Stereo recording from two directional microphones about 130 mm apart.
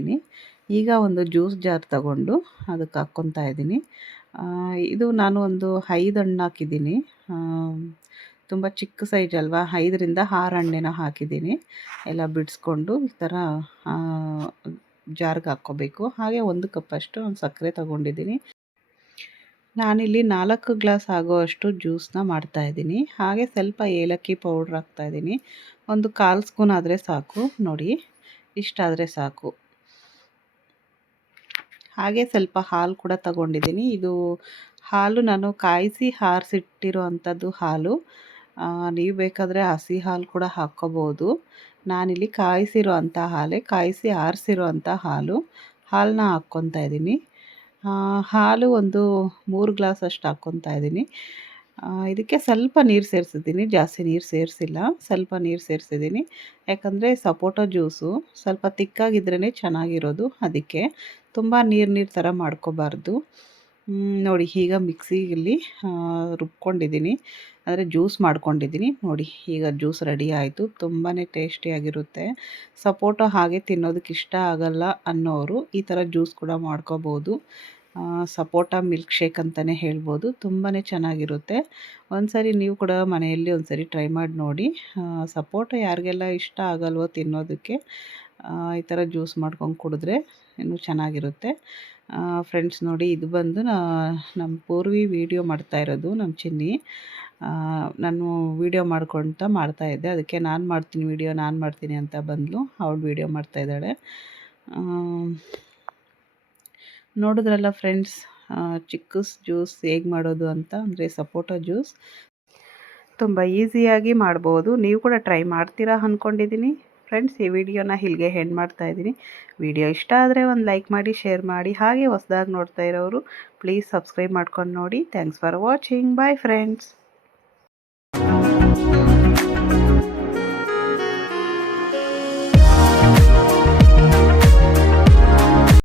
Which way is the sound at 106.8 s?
45° right (ahead or behind).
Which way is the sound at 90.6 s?
45° right (ahead or behind).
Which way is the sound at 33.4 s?
30° right (ahead or behind).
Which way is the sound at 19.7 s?
50° right (ahead or behind).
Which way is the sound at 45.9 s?
40° right (ahead or behind).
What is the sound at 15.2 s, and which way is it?
Speech, 35° right (ahead or behind).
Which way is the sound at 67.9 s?
45° right (ahead or behind).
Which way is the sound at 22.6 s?
45° right (ahead or behind).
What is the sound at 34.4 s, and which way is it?
Speech, 40° right (ahead or behind).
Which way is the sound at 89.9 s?
45° right (ahead or behind).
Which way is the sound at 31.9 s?
40° right (ahead or behind).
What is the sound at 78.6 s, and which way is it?
Speech, 45° right (ahead or behind).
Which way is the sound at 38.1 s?
40° right (ahead or behind).